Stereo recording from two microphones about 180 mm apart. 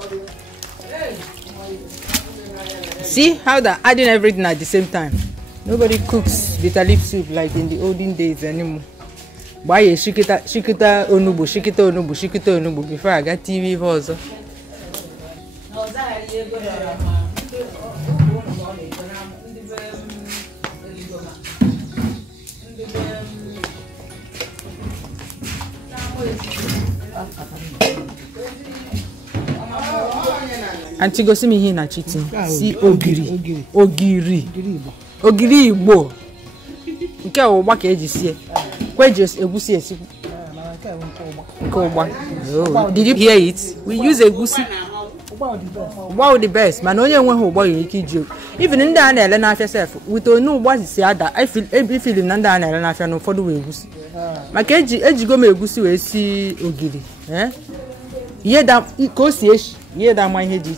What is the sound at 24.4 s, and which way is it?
Music, 25° right (ahead or behind).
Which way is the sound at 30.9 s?
20° right (ahead or behind).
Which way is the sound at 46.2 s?
10° right (ahead or behind).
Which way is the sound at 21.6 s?
55° right (ahead or behind).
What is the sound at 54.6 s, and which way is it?
Speech, 15° right (ahead or behind).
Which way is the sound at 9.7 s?
10° right (ahead or behind).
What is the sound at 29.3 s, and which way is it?
Music, 55° right (ahead or behind).